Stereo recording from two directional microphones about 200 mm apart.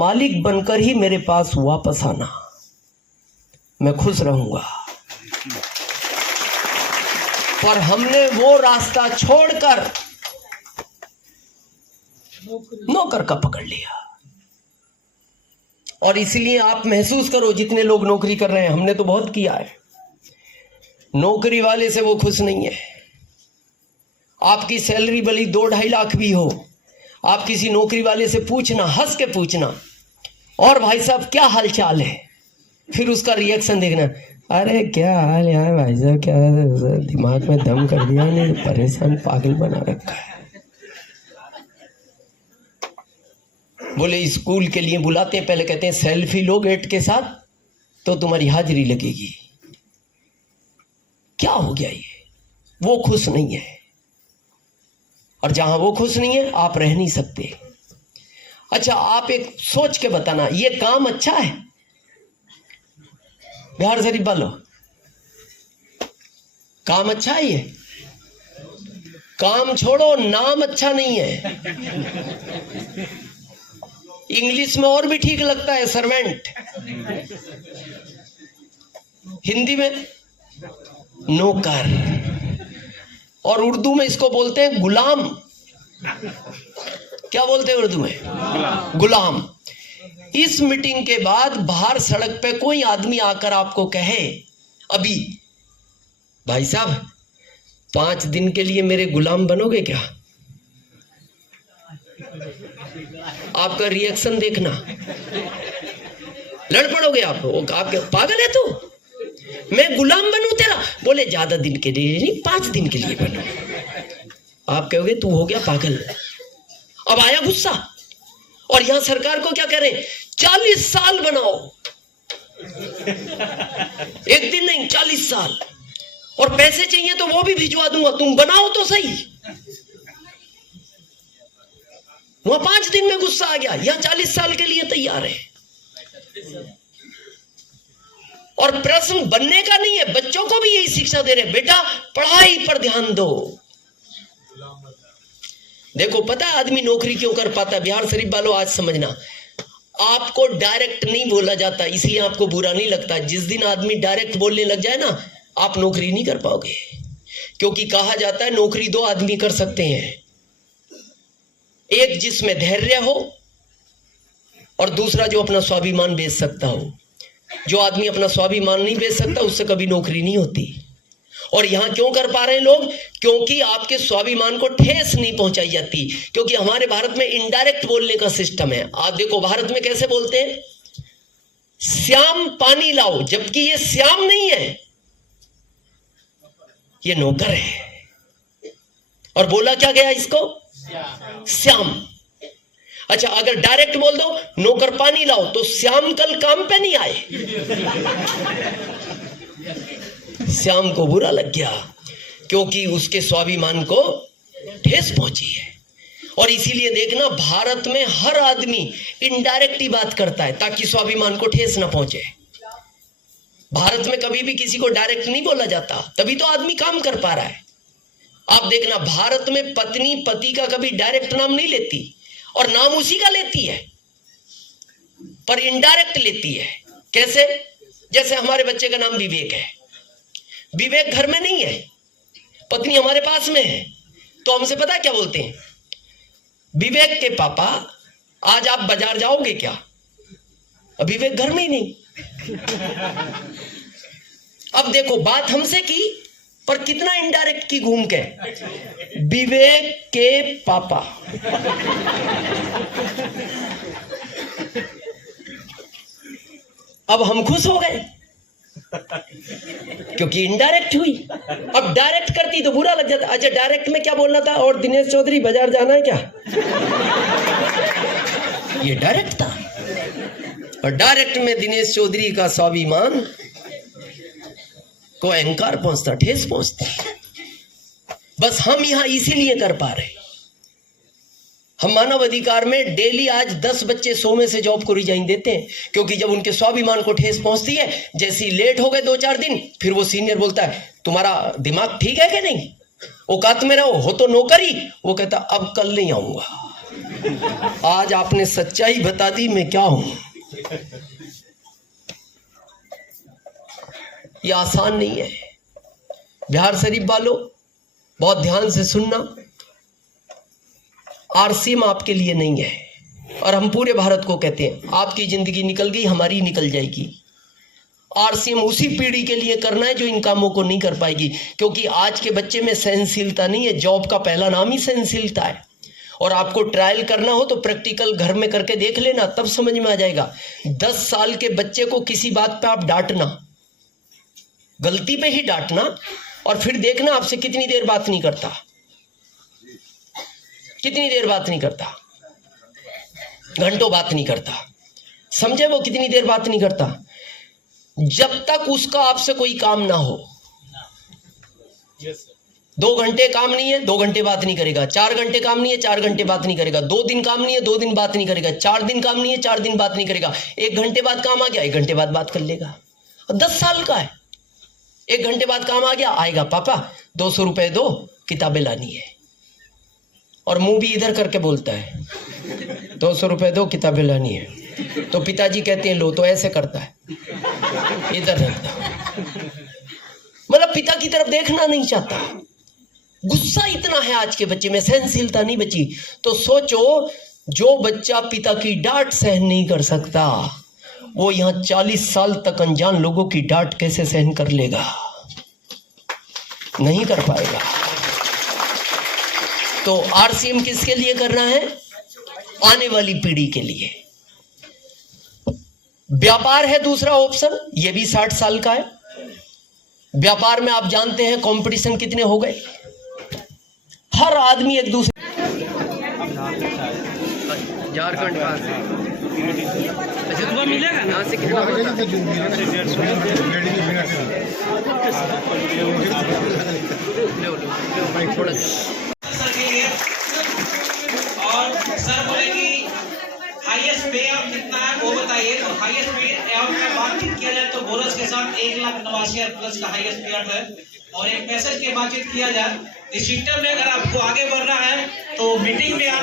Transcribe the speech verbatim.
मालिक बनकर ही मेरे पास वापस आना, मैं खुश रहूंगा। पर हमने वो रास्ता छोड़कर नौकर का पकड़ लिया। और इसलिए आप महसूस करो, जितने लोग नौकरी कर रहे हैं, हमने तो बहुत किया है, नौकरी वाले से वो खुश नहीं है। आपकी सैलरी भली दो ढाई लाख भी हो, आप किसी नौकरी वाले से पूछना, हंस के पूछना, और भाई साहब क्या हाल चाल है, फिर उसका रिएक्शन देखना, अरे क्या हाल है भाई साहब, क्या दिमाग में दम कर दिया, नहीं परेशान पागल बना रखा है। बोले स्कूल के लिए बुलाते हैं, पहले कहते हैं सेल्फी लो गेट के साथ तो तुम्हारी हाजिरी लगेगी। क्या हो गया ये? वो खुश नहीं है, और जहां वो खुश नहीं है आप रह नहीं सकते। अच्छा, आप एक सोच के बताना, ये काम अच्छा है? बिहार शरीफ वालों, काम अच्छा है? ये काम छोड़ो, नाम अच्छा नहीं है। इंग्लिश में और भी ठीक लगता है, सर्वेंट। हिंदी में नौकर, और उर्दू में इसको बोलते हैं गुलाम। क्या बोलते हैं उर्दू में? गुलाम। इस मीटिंग के बाद बाहर सड़क पे कोई आदमी आकर आपको कहे, अभी भाई साहब पांच दिन के लिए मेरे गुलाम बनोगे क्या? आपका रिएक्शन देखना, लड़ पड़ोगे आप। आपके पागल है तू, मैं गुलाम बनूं तेरा? बोले ज्यादा दिन के लिए नहीं, पांच दिन के लिए बनो। आप कहोगे तू हो गया पागल। अब आया गुस्सा, और यहां सरकार को क्या कह रहे हैं? चालीस साल बनाओ, एक दिन नहीं, चालीस साल, और पैसे चाहिए तो वो भी भिजवा दूंगा, तुम बनाओ तो सही। वहां पांच दिन में गुस्सा आ गया, यहां चालीस साल के लिए तैयार है। और प्रश्न बनने का नहीं है, बच्चों को भी यही शिक्षा दे रहे, बेटा पढ़ाई पर ध्यान दो। देखो पता है आदमी नौकरी क्यों कर पाता है? बिहार शरीफ वालों आज समझना, आपको डायरेक्ट नहीं बोला जाता, इसलिए आपको बुरा नहीं लगता। जिस दिन आदमी डायरेक्ट बोलने लग जाए ना, आप नौकरी नहीं कर पाओगे। क्योंकि कहा जाता है नौकरी दो आदमी कर सकते हैं, एक जिसमें धैर्य हो, और दूसरा जो अपना स्वाभिमान बेच सकता हो। जो आदमी अपना स्वाभिमान नहीं बेच सकता, उससे कभी नौकरी नहीं होती। और यहां क्यों कर पा रहे हैं लोग? क्योंकि आपके स्वाभिमान को ठेस नहीं पहुंचाई जाती। क्योंकि हमारे भारत में इनडायरेक्ट बोलने का सिस्टम है। आप देखो भारत में कैसे बोलते हैं, श्याम पानी लाओ, जबकि ये श्याम नहीं है, ये नौकर है। और बोला क्या गया इसको? श्याम। अच्छा, अगर डायरेक्ट बोल दो नौकर पानी लाओ, तो श्याम कल काम पे नहीं आए। श्याम को बुरा लग गया, क्योंकि उसके स्वाभिमान को ठेस पहुंची है। और इसीलिए देखना भारत में हर आदमी इनडायरेक्ट ही बात करता है, ताकि स्वाभिमान को ठेस ना पहुंचे। भारत में कभी भी किसी को डायरेक्ट नहीं बोला जाता, तभी तो आदमी काम कर पा रहा है। आप देखना भारत में पत्नी पति का कभी डायरेक्ट नाम नहीं लेती, और नाम उसी का लेती है, पर इनडायरेक्ट लेती है। कैसे? जैसे हमारे बच्चे का नाम विवेक है, विवेक घर में नहीं है, पत्नी हमारे पास में है, तो हमसे पता क्या बोलते हैं? विवेक के पापा आज आप बाजार जाओगे क्या? विवेक घर में ही नहीं। अब देखो बात हमसे की पर कितना इनडायरेक्ट की घूम के, विवेक के पापा। अब हम खुश हो गए क्योंकि इनडायरेक्ट हुई। अब डायरेक्ट करती तो बुरा लग जाता। अच्छा डायरेक्ट में क्या बोलना था? और दिनेश चौधरी बाजार जाना है क्या? ये डायरेक्ट था। और डायरेक्ट में दिनेश चौधरी का स्वाभिमान को अहंकार पहुंचता, ठेस पहुंचती। बस हम यहां इसीलिए कर पा रहे। हम मानव अधिकार में डेली आज दस बच्चे सौ में से जॉब को रिजाइन देते हैं क्योंकि जब उनके स्वाभिमान को ठेस पहुंचती है, जैसी लेट हो गए दो चार दिन, फिर वो सीनियर बोलता है तुम्हारा दिमाग ठीक है कि नहीं, औकात में रहो, हो तो नौकरी। वो कहता अब कल नहीं आऊंगा, आज आपने सच्चाई बता दी, मैं क्या हूं। ये आसान नहीं है। बिहार शरीफ वालों बहुत ध्यान से सुनना, आरसीएम आपके लिए नहीं है। और हम पूरे भारत को कहते हैं आपकी जिंदगी निकल गई, हमारी निकल जाएगी। आरसीएम उसी पीढ़ी के लिए करना है जो इन कामों को नहीं कर पाएगी, क्योंकि आज के बच्चे में सहनशीलता नहीं है। जॉब का पहला नाम ही सहनशीलता है। और आपको ट्रायल करना हो तो प्रैक्टिकल घर में करके देख लेना, तब समझ में आ जाएगा। दस साल के बच्चे को किसी बात पे आप डांटना, गलती पे ही डांटना, और फिर देखना आपसे कितनी देर बात नहीं करता, कितनी देर बात नहीं करता, घंटों बात नहीं करता। समझे वो कितनी देर बात नहीं करता? जब तक उसका आपसे कोई काम ना हो। दो घंटे काम नहीं है, दो घंटे बात नहीं करेगा। चार घंटे काम नहीं है, चार घंटे बात नहीं करेगा। दो दिन काम नहीं है, दो दिन बात नहीं करेगा। चार दिन काम नहीं है, चार दिन बात नहीं करेगा। एक घंटे बाद काम आ गया, एक घंटे बाद बात कर लेगा। और दस साल का है, एक घंटे बाद काम आ गया, आएगा पापा दो सौ रुपए दो, किताबें लानी है। और मुंह भी इधर करके बोलता है दो सौ रुपए दो, किताबें लानी है। तो पिताजी कहते हैं लो, तो ऐसे करता है, इधर रखता। मतलब पिता की तरफ देखना नहीं चाहता। गुस्सा इतना है आज के बच्चे में, सहनशीलता नहीं बची। तो सोचो, जो बच्चा पिता की डांट सहन नहीं कर सकता, वो यहां चालीस साल तक अनजान लोगों की डांट कैसे सहन कर लेगा? नहीं कर पाएगा। तो आरसीएम किसके लिए करना है? आने वाली पीढ़ी के लिए। व्यापार है दूसरा ऑप्शन, ये भी साठ साल का है। व्यापार में आप जानते हैं कंपटीशन कितने हो गए, हर आदमी एक दूसरे। झारखंड का अच्छा मिलेगा ना से कितना और सर बोले कि हाईएस्ट पे ऑफ कितना है वो बताइए। तो हाईएस्ट पे ऑफ का बातचीत किया जाए तो बोनस के साथ एक लाख नवासी हजार प्लस का हाईएस्ट पे ऑफ है। और एक मैसेज की बातचीत किया जाए, इस सिस्टम में अगर आपको आगे बढ़ना है तो मीटिंग में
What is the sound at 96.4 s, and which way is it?
A man's voice, 50° left (ahead or behind).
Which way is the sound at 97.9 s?
50° left (ahead or behind).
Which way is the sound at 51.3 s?
40° left (ahead or behind).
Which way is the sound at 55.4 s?
40° left (ahead or behind).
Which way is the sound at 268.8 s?
45° left (ahead or behind).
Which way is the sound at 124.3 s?
45° left (ahead or behind).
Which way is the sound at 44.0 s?
40° left (ahead or behind).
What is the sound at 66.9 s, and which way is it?
Speech, 50° left (ahead or behind).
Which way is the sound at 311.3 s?
45° left (ahead or behind).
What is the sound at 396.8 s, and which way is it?
Speech, 40° left (ahead or behind).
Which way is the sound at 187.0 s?
40° left (ahead or behind).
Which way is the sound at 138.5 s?
40° left (ahead or behind).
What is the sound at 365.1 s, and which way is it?
A man's voice, 45° left (ahead or behind).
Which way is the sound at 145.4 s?
40° left (ahead or behind).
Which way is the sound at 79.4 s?
45° left (ahead or behind).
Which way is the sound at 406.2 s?
45° left (ahead or behind).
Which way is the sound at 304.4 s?
45° left (ahead or behind).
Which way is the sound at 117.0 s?
40° left (ahead or behind).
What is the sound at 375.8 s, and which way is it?
A man's voice, 45° left (ahead or behind).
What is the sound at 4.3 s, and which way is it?
Speech, 25° left (ahead or behind).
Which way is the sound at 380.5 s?
45° left (ahead or behind).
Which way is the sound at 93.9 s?
45° left (ahead or behind).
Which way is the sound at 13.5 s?
35° right (ahead or behind).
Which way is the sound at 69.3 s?
40° left (ahead or behind).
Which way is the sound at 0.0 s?
40° left (ahead or behind).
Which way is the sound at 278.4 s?
45° left (ahead or behind).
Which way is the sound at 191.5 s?
35° left (ahead or behind).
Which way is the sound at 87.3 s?
40° left (ahead or behind).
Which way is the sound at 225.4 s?
40° left (ahead or behind).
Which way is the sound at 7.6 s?
50° left (ahead or behind).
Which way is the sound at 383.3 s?
45° left (ahead or behind).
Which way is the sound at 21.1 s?
30° left (ahead or behind).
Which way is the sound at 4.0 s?
40° left (ahead or behind).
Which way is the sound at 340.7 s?
45° left (ahead or behind).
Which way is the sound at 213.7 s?
40° left (ahead or behind).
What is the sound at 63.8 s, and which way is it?
A man's voice, 35° left (ahead or behind).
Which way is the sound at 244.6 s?
50° left (ahead or behind).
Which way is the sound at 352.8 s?
45° left (ahead or behind).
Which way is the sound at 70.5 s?
45° left (ahead or behind).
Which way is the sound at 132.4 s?
40° left (ahead or behind).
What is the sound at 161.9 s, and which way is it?
A man's voice, 40° left (ahead or behind).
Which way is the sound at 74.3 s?
45° left (ahead or behind).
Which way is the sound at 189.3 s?
35° left (ahead or behind).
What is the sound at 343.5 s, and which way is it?
A man's voice, 45° left (ahead or behind).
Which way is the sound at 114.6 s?
40° left (ahead or behind).